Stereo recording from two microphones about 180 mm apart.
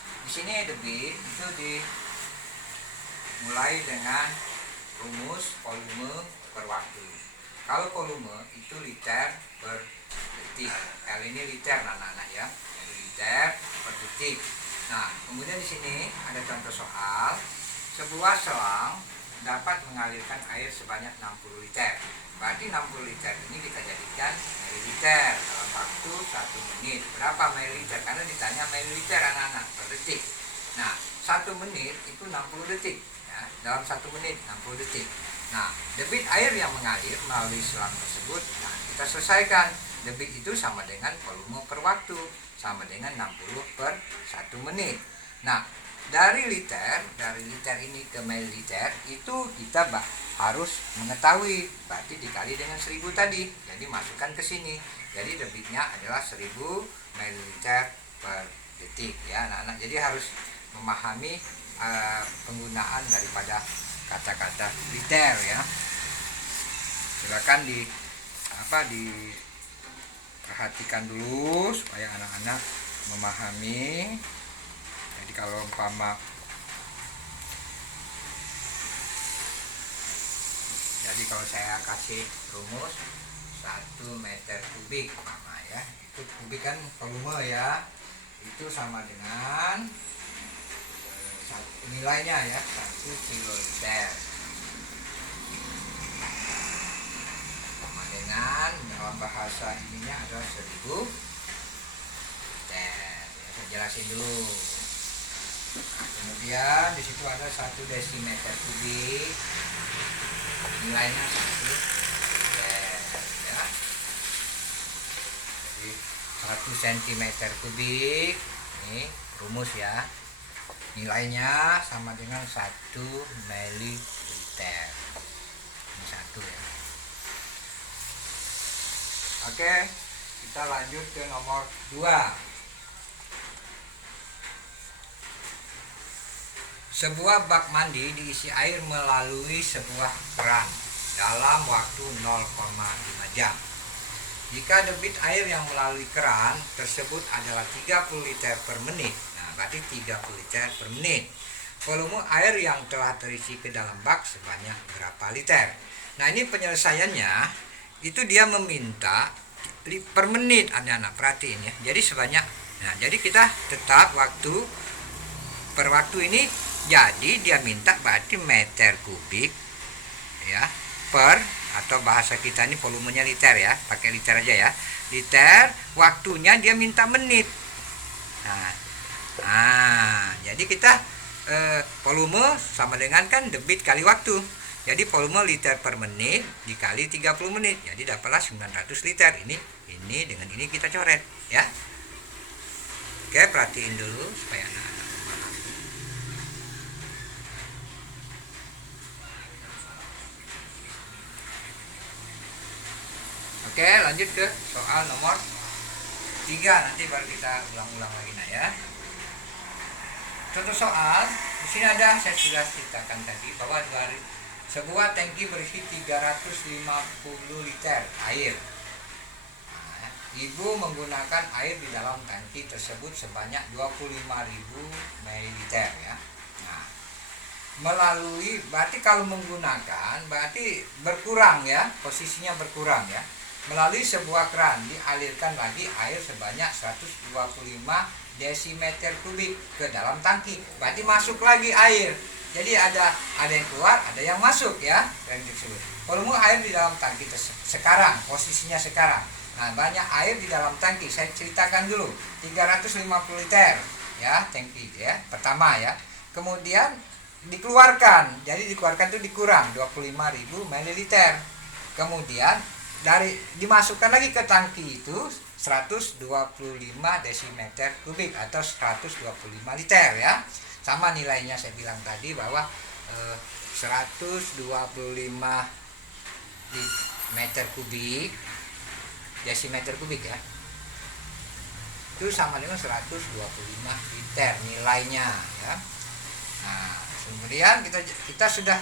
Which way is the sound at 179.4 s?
55° right (ahead or behind).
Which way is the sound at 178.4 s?
60° right (ahead or behind).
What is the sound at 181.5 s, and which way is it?
Speech, 60° right (ahead or behind).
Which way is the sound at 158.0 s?
60° right (ahead or behind).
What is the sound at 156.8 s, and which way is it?
Speech, 45° right (ahead or behind).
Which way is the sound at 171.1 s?
60° right (ahead or behind).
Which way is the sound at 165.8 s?
60° right (ahead or behind).